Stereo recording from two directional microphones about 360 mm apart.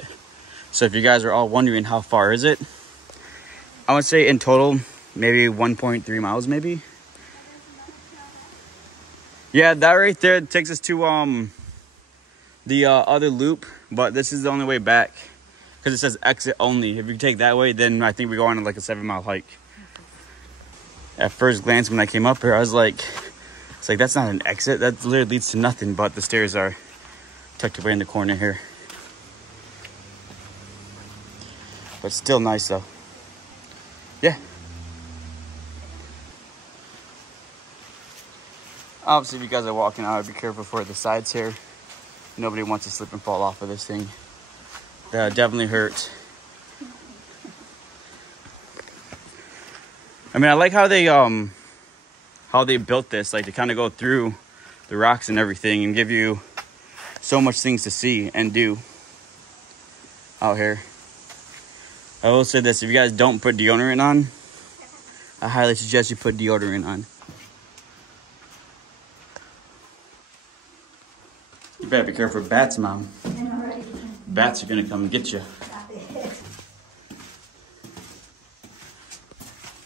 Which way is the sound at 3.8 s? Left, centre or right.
Centre.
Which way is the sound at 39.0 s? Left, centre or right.
Centre.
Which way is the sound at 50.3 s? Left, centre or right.
Centre.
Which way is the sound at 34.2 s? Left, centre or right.
Centre.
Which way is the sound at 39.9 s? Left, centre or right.
Centre.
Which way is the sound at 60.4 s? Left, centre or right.
Centre.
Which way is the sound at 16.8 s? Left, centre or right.
Right.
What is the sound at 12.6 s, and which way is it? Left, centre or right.
Speech, centre.